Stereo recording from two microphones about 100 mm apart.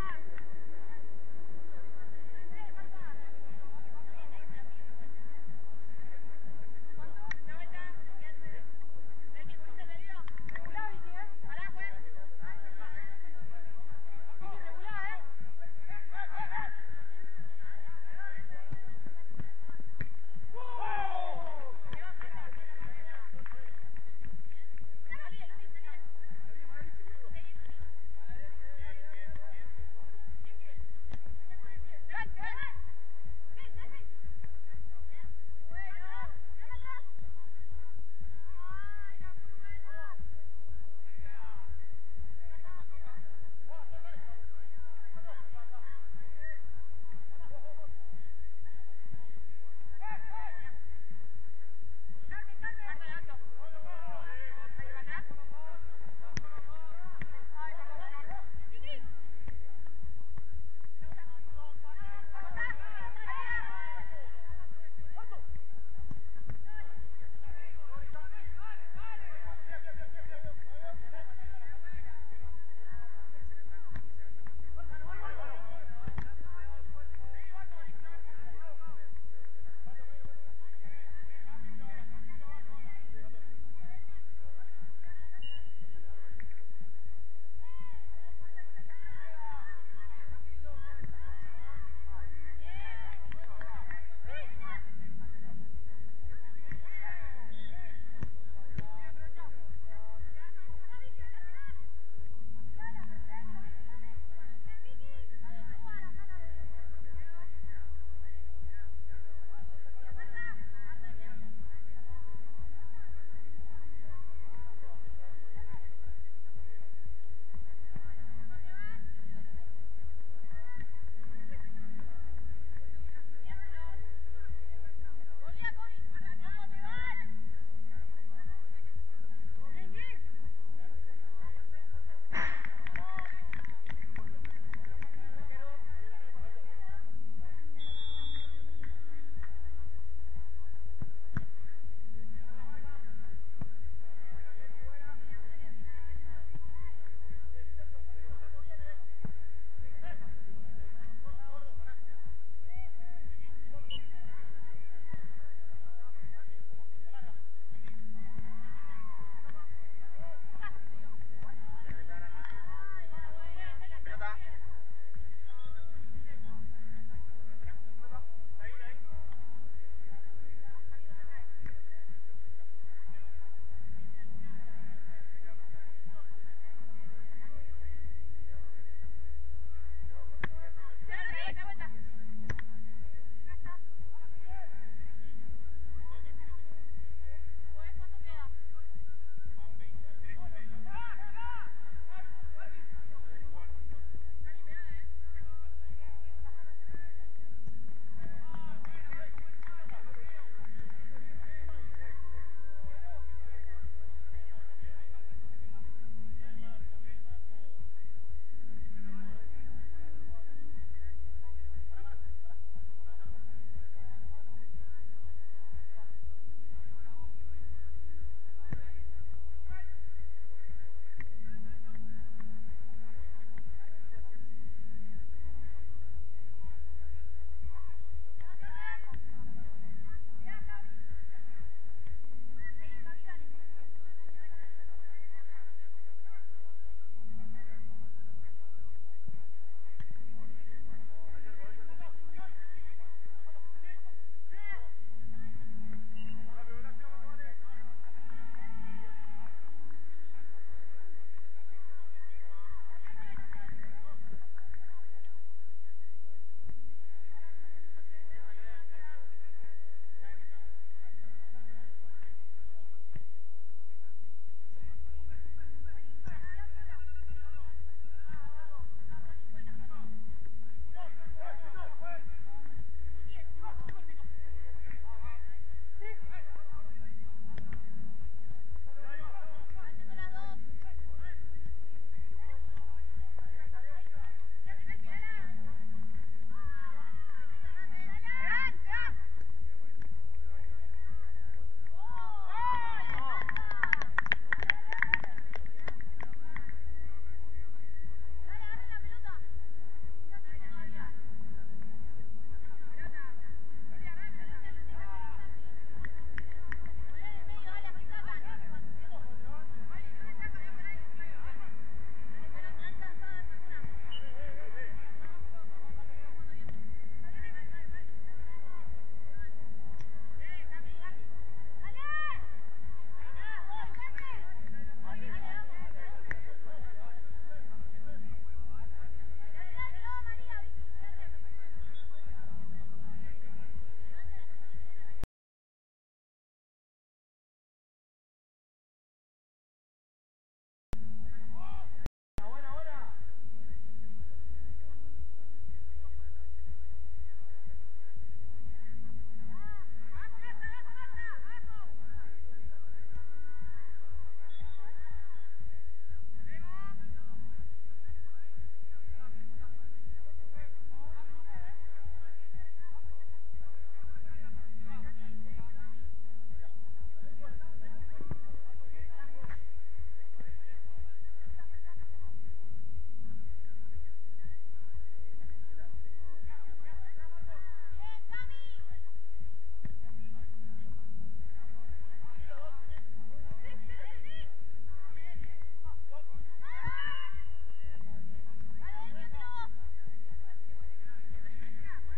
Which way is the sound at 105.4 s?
50° left (ahead or behind).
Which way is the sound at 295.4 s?
50° right (ahead or behind).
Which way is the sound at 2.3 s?
15° left (ahead or behind).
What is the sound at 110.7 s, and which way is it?
Music, 50° left (ahead or behind).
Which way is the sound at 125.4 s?
50° left (ahead or behind).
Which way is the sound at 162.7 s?
50° left (ahead or behind).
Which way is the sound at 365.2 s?
50° left (ahead or behind).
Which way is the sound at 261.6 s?
50° left (ahead or behind).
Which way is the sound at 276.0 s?
20° right (ahead or behind).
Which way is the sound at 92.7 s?
15° left (ahead or behind).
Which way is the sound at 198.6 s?
15° left (ahead or behind).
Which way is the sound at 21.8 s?
15° right (ahead or behind).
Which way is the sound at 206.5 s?
50° right (ahead or behind).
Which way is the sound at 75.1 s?
55° left (ahead or behind).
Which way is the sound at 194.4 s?
45° right (ahead or behind).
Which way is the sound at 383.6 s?
15° left (ahead or behind).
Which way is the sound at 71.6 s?
50° left (ahead or behind).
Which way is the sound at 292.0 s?
50° left (ahead or behind).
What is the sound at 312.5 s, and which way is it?
Music, 50° left (ahead or behind).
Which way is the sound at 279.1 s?
50° left (ahead or behind).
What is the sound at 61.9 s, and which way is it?
Music, 15° right (ahead or behind).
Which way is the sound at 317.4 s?
15° left (ahead or behind).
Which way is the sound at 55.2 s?
15° left (ahead or behind).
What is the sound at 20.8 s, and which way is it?
Crowd, 15° right (ahead or behind).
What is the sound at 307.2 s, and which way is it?
Music, 55° left (ahead or behind).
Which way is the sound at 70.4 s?
15° left (ahead or behind).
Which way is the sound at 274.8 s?
15° right (ahead or behind).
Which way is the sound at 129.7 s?
20° left (ahead or behind).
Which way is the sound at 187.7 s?
50° left (ahead or behind).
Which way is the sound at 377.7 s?
45° left (ahead or behind).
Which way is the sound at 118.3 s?
50° left (ahead or behind).